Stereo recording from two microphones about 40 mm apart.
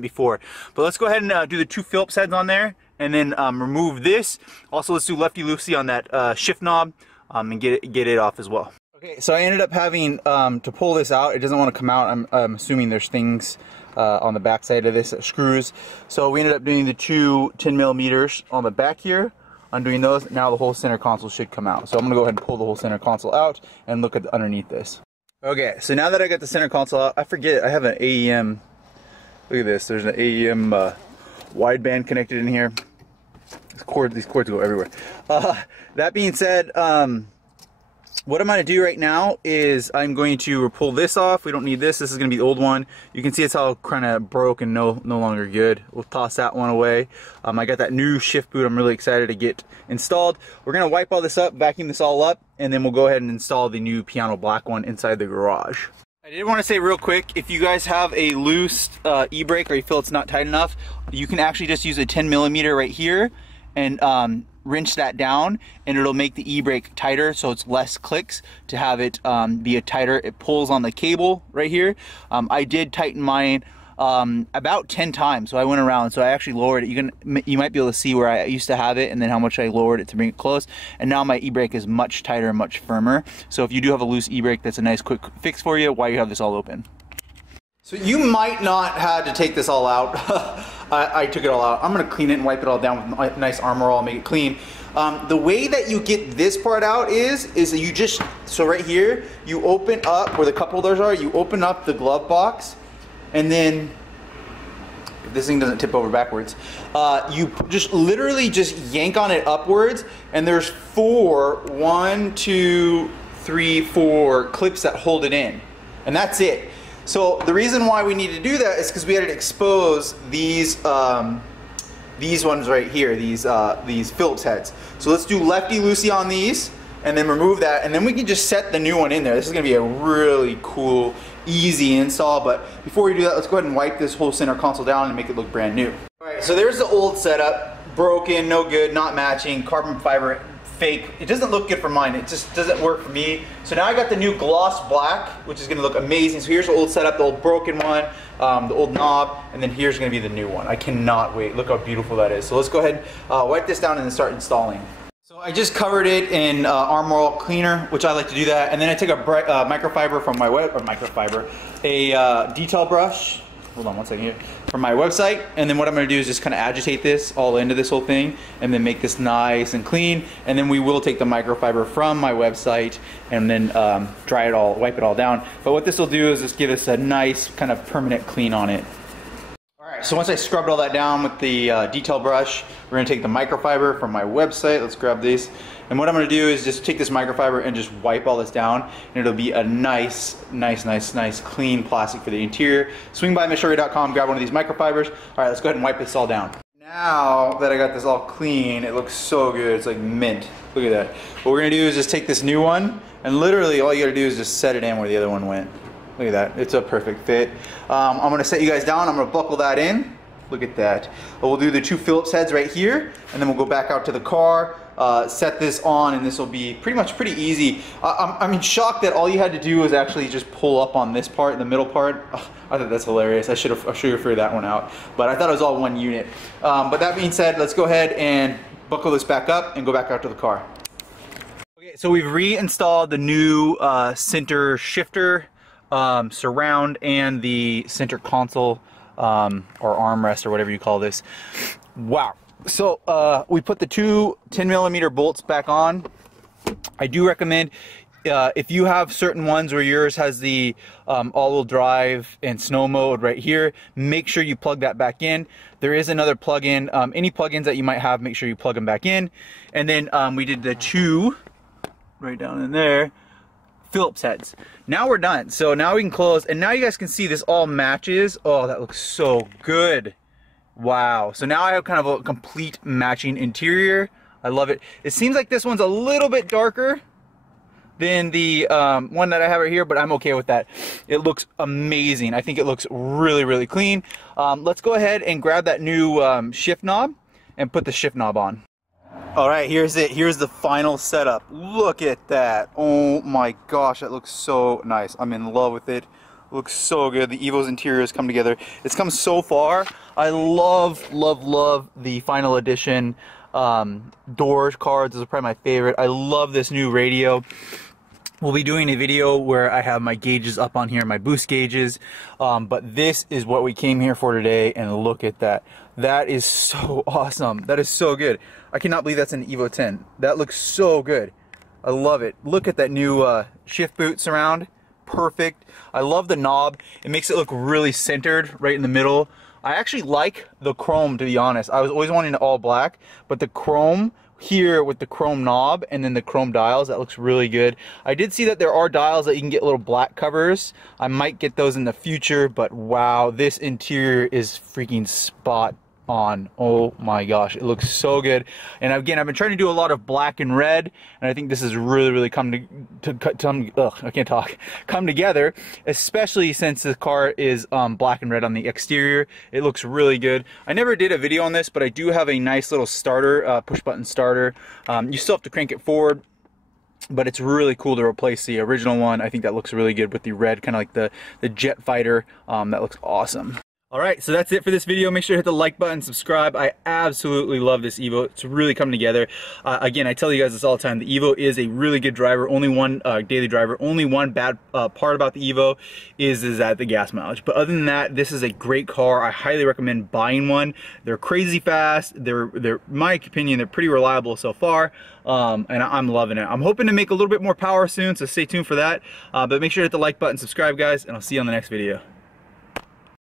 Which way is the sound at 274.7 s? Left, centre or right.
Centre.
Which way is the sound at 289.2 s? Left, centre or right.
Centre.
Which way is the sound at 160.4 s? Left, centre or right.
Right.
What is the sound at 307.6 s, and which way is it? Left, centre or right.
Speech, right.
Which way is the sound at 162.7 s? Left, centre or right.
Right.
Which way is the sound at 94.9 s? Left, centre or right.
Centre.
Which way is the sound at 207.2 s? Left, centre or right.
Right.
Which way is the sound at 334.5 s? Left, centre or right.
Right.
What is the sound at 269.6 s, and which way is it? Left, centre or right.
Speech, left.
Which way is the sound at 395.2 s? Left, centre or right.
Left.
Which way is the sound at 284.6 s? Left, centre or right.
Right.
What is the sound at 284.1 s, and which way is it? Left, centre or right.
Speech, right.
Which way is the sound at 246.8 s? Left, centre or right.
Right.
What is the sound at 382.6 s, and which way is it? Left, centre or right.
Speech, centre.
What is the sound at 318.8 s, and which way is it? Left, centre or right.
Speech, right.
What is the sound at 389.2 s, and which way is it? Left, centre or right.
Speech, centre.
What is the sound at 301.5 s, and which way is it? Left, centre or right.
Speech, right.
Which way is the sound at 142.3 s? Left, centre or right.
Centre.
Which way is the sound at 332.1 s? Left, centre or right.
Right.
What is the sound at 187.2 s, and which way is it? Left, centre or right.
Speech, centre.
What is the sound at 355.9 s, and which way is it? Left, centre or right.
Speech, right.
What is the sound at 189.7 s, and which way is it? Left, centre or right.
A man's voice, centre.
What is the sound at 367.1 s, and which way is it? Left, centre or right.
Speech, centre.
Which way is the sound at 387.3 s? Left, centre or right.
Centre.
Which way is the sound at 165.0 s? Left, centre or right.
Centre.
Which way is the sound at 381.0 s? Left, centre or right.
Centre.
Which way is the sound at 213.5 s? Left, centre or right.
Centre.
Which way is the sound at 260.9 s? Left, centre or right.
Centre.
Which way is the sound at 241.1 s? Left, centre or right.
Right.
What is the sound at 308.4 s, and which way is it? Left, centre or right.
Speech, right.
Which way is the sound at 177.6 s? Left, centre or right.
Centre.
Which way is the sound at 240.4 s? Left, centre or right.
Right.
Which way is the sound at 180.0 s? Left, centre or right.
Left.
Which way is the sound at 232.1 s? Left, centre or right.
Right.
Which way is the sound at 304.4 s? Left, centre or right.
Right.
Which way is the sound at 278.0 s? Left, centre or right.
Right.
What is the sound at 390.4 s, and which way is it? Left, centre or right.
Speech, centre.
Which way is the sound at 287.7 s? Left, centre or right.
Centre.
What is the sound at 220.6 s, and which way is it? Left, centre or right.
A man's voice, centre.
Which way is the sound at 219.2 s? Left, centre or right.
Right.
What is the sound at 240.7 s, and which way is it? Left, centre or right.
Speech, right.